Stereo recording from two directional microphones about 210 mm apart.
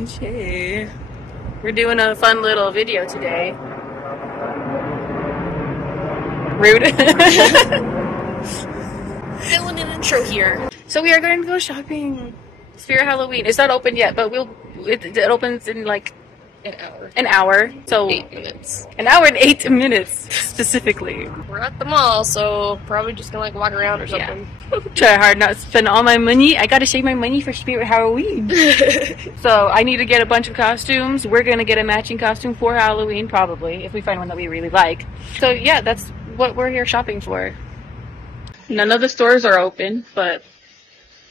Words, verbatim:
Hey, we're doing a fun little video today. Rude. Filling an intro here. So we are going to go shopping. Spirit Halloween. It's not open yet, but we'll. It, it opens in like an hour. An hour. So eight minutes. An hour and eight minutes specifically. We're at the mall, so probably just gonna like walk around or something. Yeah. Try hard not to spend all my money. I gotta save my money for Spirit Halloween. So I need to get a bunch of costumes. We're gonna get a matching costume for Halloween, probably, if we find one that we really like. So yeah, that's what we're here shopping for. None of the stores are open, but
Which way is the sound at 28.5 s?
30° right (ahead or behind).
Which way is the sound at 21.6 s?
20° right (ahead or behind).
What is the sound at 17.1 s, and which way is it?
A woman's voice, 5° right (ahead or behind).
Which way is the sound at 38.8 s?
5° right (ahead or behind).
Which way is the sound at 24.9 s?
Centre (ahead or behind).